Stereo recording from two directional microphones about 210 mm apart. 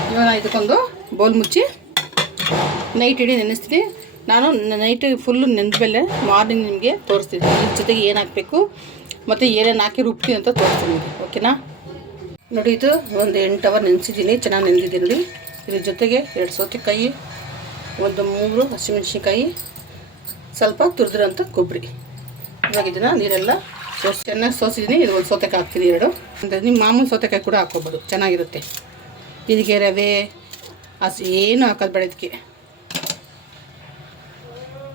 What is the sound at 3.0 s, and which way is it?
Speech, 40° right (ahead or behind).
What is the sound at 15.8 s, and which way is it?
Speech, 50° right (ahead or behind).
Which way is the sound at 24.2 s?
45° right (ahead or behind).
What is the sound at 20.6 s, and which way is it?
Speech, 45° right (ahead or behind).